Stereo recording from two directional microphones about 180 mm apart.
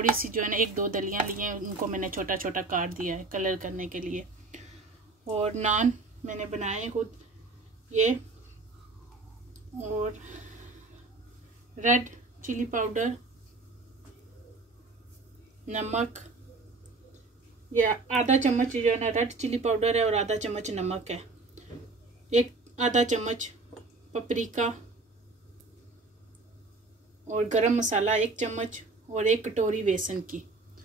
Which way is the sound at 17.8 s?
45° right (ahead or behind).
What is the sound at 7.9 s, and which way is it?
Speech, 45° right (ahead or behind).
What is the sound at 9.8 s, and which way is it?
Speech, 40° right (ahead or behind).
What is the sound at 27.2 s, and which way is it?
Speech, 40° right (ahead or behind).